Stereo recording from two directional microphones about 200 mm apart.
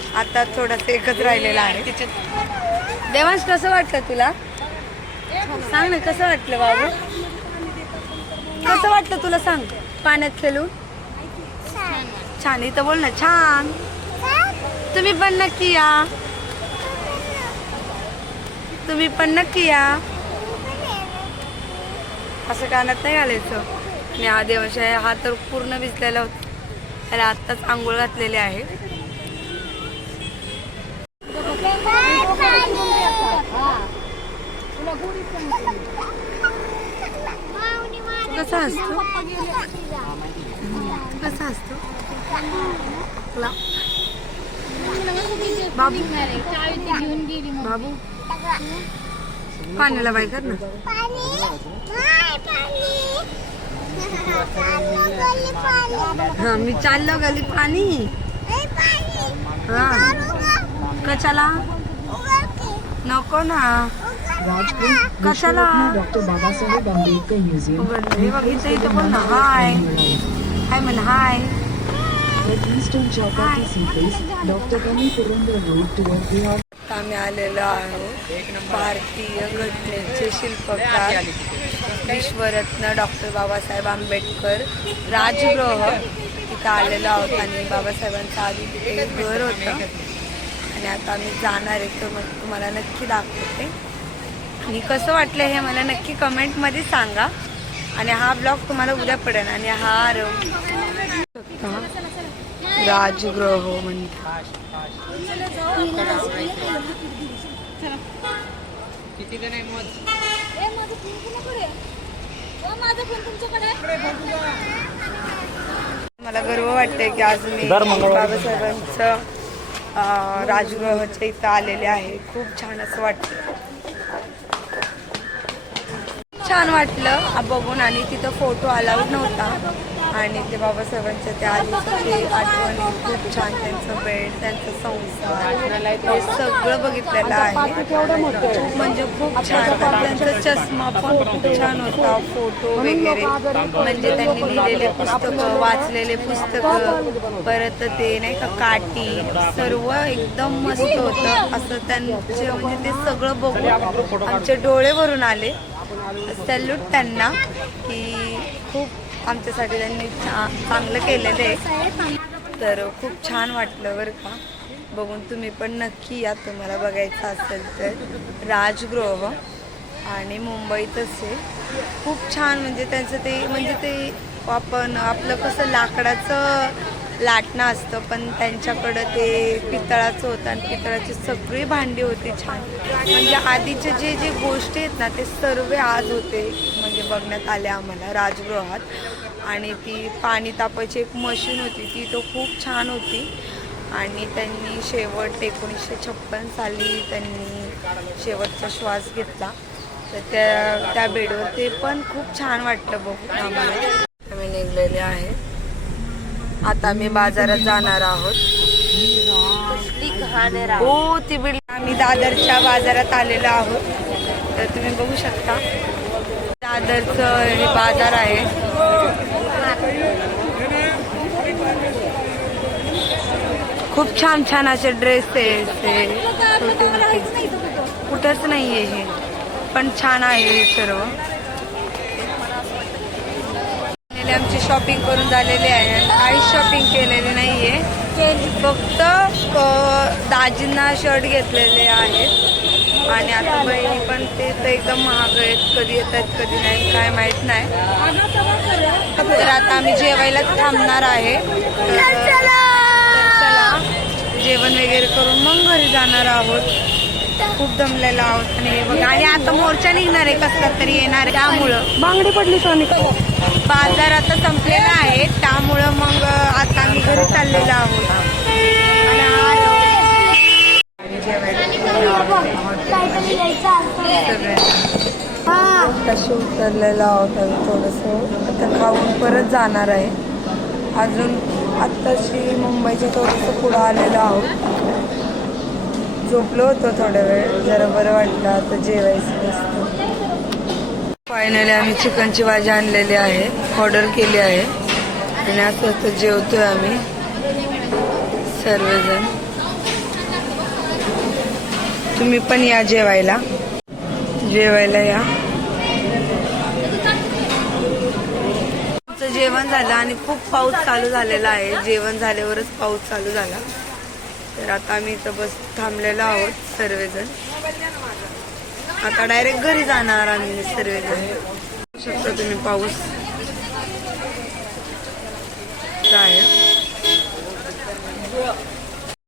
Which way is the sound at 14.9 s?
5° left (ahead or behind).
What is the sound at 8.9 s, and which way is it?
Speech, centre (ahead or behind).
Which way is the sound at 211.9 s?
Centre (ahead or behind).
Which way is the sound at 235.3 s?
Centre (ahead or behind).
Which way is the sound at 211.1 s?
5° right (ahead or behind).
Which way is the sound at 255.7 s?
5° left (ahead or behind).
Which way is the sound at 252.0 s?
10° right (ahead or behind).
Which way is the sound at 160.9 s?
Centre (ahead or behind).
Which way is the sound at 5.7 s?
Centre (ahead or behind).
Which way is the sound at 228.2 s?
5° left (ahead or behind).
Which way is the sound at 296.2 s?
Centre (ahead or behind).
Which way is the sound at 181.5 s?
Centre (ahead or behind).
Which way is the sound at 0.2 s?
5° left (ahead or behind).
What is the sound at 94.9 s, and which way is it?
Speech, centre (ahead or behind).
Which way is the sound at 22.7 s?
5° left (ahead or behind).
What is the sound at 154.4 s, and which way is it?
Speech, centre (ahead or behind).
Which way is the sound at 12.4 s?
10° left (ahead or behind).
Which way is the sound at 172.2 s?
Centre (ahead or behind).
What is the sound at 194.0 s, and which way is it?
Speech, 5° right (ahead or behind).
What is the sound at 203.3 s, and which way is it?
Speech, 65° right (ahead or behind).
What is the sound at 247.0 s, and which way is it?
Speech, centre (ahead or behind).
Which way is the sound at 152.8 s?
Centre (ahead or behind).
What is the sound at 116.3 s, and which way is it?
Speech, centre (ahead or behind).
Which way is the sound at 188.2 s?
Centre (ahead or behind).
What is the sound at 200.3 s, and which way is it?
Speech, centre (ahead or behind).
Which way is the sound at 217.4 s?
Centre (ahead or behind).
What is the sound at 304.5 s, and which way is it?
Speech, 10° right (ahead or behind).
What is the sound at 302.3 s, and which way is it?
Speech, centre (ahead or behind).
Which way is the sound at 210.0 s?
25° right (ahead or behind).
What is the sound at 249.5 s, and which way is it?
Speech, centre (ahead or behind).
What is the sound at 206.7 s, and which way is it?
Speech, centre (ahead or behind).